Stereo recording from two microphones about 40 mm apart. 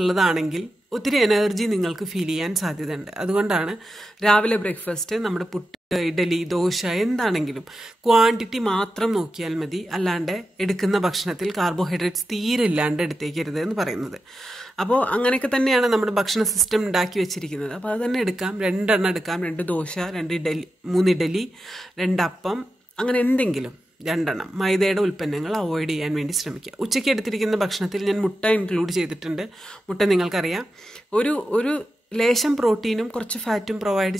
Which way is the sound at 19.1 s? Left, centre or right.
Centre.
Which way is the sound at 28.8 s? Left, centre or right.
Centre.